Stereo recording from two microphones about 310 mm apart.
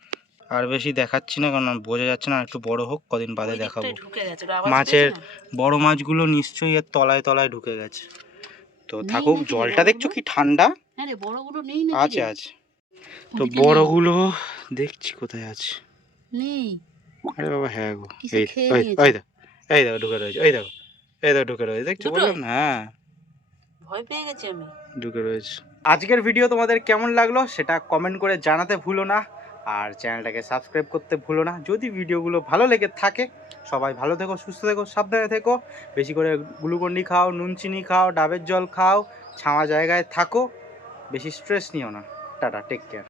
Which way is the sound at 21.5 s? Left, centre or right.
Left.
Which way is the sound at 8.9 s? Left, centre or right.
Centre.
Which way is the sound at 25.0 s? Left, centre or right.
Centre.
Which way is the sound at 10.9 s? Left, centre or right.
Right.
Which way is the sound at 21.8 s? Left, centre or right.
Centre.